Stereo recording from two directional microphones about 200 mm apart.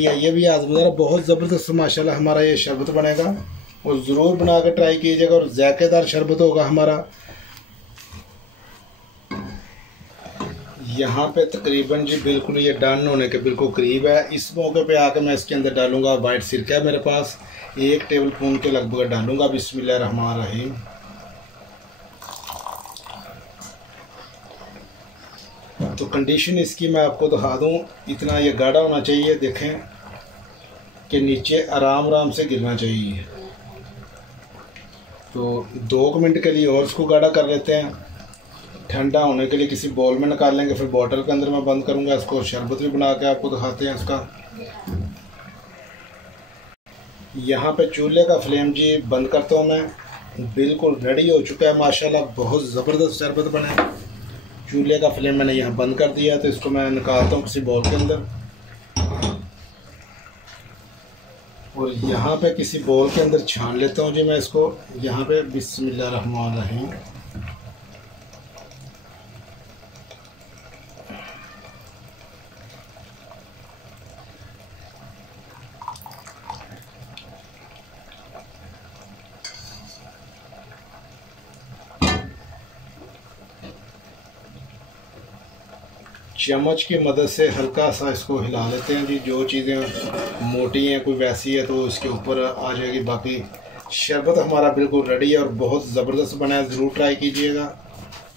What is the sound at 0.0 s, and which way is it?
Speech, 40° left (ahead or behind).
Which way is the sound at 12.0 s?
40° left (ahead or behind).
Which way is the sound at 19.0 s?
35° left (ahead or behind).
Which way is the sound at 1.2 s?
50° left (ahead or behind).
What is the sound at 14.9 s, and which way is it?
Speech, 35° left (ahead or behind).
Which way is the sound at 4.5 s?
40° left (ahead or behind).